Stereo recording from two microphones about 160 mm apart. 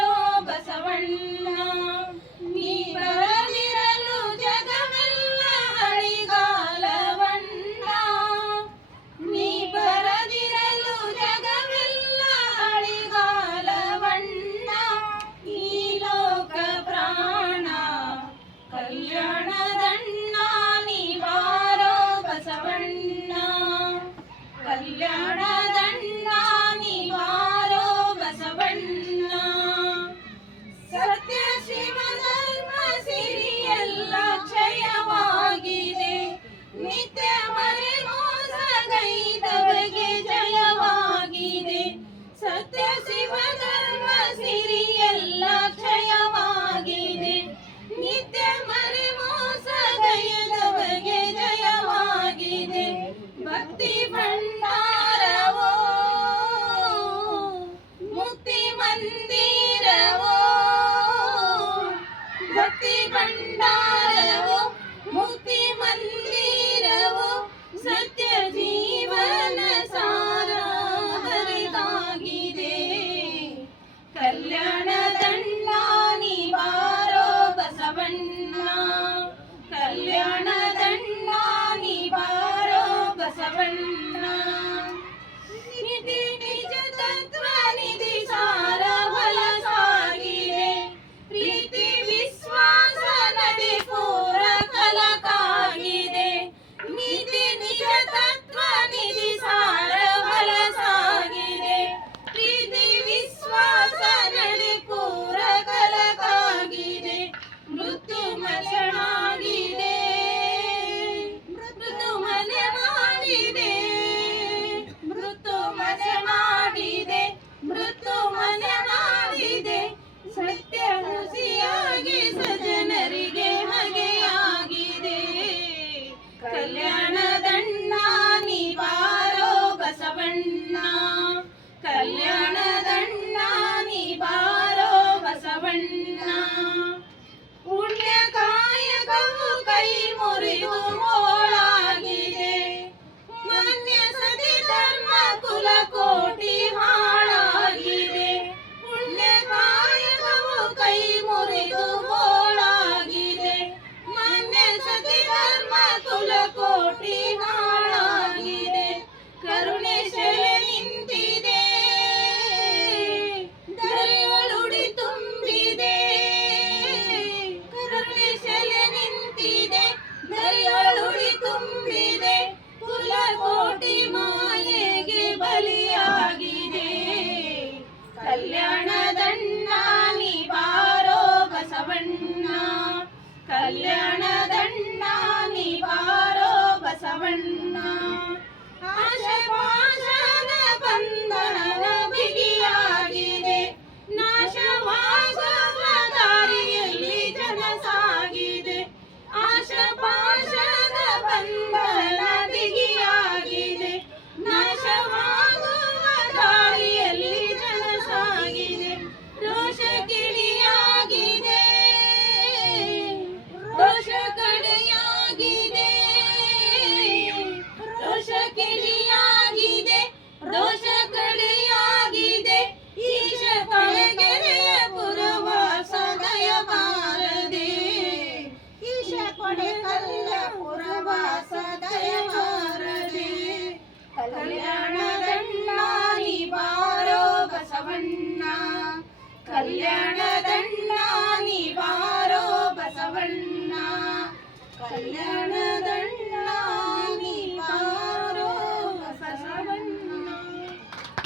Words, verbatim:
ಬಸವಣ್ಣ ನೀ ಬರದಿರಲು ಜಗವೆಲ್ಲ ಹಳಿಗಾಲವಣ್ಣ ನೀ ಬರದಿರಲು ಜಗವೆಲ್ಲ ಹಳಿಗಾಲವಣ್ಣ ಈ ಲೋಕ ಪ್ರಾಣ ಕಲ್ಯಾಣದಣ್ಣ ನೀ ಬಾರೋ ಬಸವಣ್ಣ ಕಲ್ಯಾಣದಣ್ಣ ನೀ ಬಾರೋ ಬಸವಣ್ಣ ಸತ್ಯ ಶಿವ ಧರ್ಮ ಸಿರಿಯೆಲ್ಲ ಕ್ಷಯವಾಗಿದೆ ನಿತ್ಯ ಮರೆ ಮೋಸಗೈದವರಿಗೆ ಜಯವಾಗಿದೆ ಸತ್ಯ ಶಿವ ಧರ್ಮ ಸಿರಿಯೆಲ್ಲ ಕ್ಷಯವಾಗಿದೆ ನಿತ್ಯ ಮರೆ ಮೋಸಗೈದವರಿಗೆ ಜಯವಾಗಿದೆ ಭಕ್ತಿ ಭಂಡಾರವೋ ಮುಕ್ತಿ ಮಂದಿರವೋ ಭಕ್ತಿ ಭಂಡಾರವೋ ಮುಕ್ತಿ ಮಂದಿರವೋ ಸತ್ಯ ಜೀವನ ಸಾರ ಹರಿದಾಗಿದೆ ಕಲ್ಯಾಣದಣ್ಣ ನೀ ಬಾರೋ ಬಸವಣ್ಣ ಕಲ್ಯಾಣದಣ್ಣ ನೀ ಬಾರೋ ಬಸವಣ್ಣ ನಿಧಿ ನಿಜ ತತ್ವ ನಿಧಿ ಸಾರ ಬಲ ಸಾಗಿದೆ ಪ್ರೀತಿ ವಿಶ್ವಾಸ ನದಿ ಪೂರ ಕಲಕಾಗಿದೆ ನಿಧಿ ನಿಜ ತತ್ವ ನಿಧಿ ಸಾರ ಬಲ ಸಾಗಿದೆ ಪ್ರೀತಿ ವಿಶ್ವಾಸ ನದಿ ಪೂರ ಕಲಕಾಗಿದೆ ಮೃತ್ಯು ಮಲನಾಗಿದೆ ಮೃತ್ಯು ಮನೆ ಮಾಡಿದೆ ಮೃತ್ಯು ಮನೆ ಮಾಡಿದೆ ಮೃತ್ಯು ಮನೆ ಮಾಡಿದೆ ಸತ್ಯ ಹುಸಿಯಾಗಿ ಸಜನರಿಗೆ ಹಗೆಯಾಗಿದೆ ಕಲ್ಯಾಣದಣ್ಣ ನೀ ಬಾರೋ ಬಸವಣ್ಣ ಕಲ್ಯಾಣದಣ್ಣ ನೀ ಬಾರೋ ಬಸವಣ್ಣ ಪುಣ್ಯ ಕಾಯಕವು ಕೈ ಮುರಿದು ಹೋಳಾಗಿದೆ ಮಾನ್ಯ ಸತಿ ಧರ್ಮ ಕುಲ ಕೋಟಿ ಹಾಳಾಗಿದೆ ಪುಣ್ಯ ಕಾಯಕವು ಕೈ ಮುರಿದು ಹೋಳಾಗಿದೆ ಮಾನ್ಯ ಸತಿ ಧರ್ಮ ಕುಲ ಕೋಟಿ ಹಾಳಾಗಿದೆ ಕರುಣೆ ಸೆಲೆ ನಿಂತಿದೆ ದರೆಯೊಳುಡಿ ತುಂಬಿದೆ ಕರುಣೆ ಸೆಲೆ ನಿಂತಿದೆ ದರೆಯೊಳುಡಿ ತುಂಬಿದೆ ಕುಲ ಕೋಟಿ ಮಾಯೆಗೆ ಬಲಿಯಾಗಿದೆ ಕಲ್ಯಾಣದಣ್ಣ ನೀ ಬಾರೋ ಬಸವಣ್ಣ ಕಲ್ಯಾಣದಣ್ಣ ನೀ ಬಾರೋ ಬಸವಣ್ಣ ಆಶೆ ಪಾಶದ ಬಂಧನ ಬಿಗಿಯಾಗಿದೆ ನಾಶವಾಗುವ ದಾರಿಯಲ್ಲಿ ಜನ ಸಾಗಿದೆ ಆಶೆ ಪಾಶದ ಬಂಧನ ಬಿಗಿಯಾಗಿದೆ ನಾಶವಾಗುವ ದಾರಿಯಲ್ಲಿ ಜನ ಸಾಗಿದೆ ರೋಷ ಕಿಡಿಯಾಗಿದೆ ರೋಷ ಕಡೆಯಾಗಿದೆ ರೋಷ ಕಿಡಿಯಾಗಿದೆ ರೋಷ ಕಡೆಯಾಗಿದೆ ಈಶ ಕೊಳೆಗೆರೆಯ ಪುರವಾಸ ದಯಮಾರದೆ ಈಶ ಕೊಡೆಕಲ್ಲ ಪುರವಾಸ ದಯಮಾರದೆ ಕಲ್ಯಾಣದಣ್ಣ ನೀ ಬಾರೋ ಬಸವಣ್ಣ ಕಲ್ಯಾಣದಣ್ಣ ನೀ ಬಾರೋ ಬಸವಣ್ಣ ಕಲ್ಯಾಣದಣ್ಣ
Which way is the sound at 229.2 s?
20° left (ahead or behind).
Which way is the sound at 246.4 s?
10° left (ahead or behind).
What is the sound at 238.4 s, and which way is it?
Female singing, 15° left (ahead or behind).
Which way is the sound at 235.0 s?
15° left (ahead or behind).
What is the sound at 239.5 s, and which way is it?
Child singing, 15° left (ahead or behind).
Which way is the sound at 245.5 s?
10° left (ahead or behind).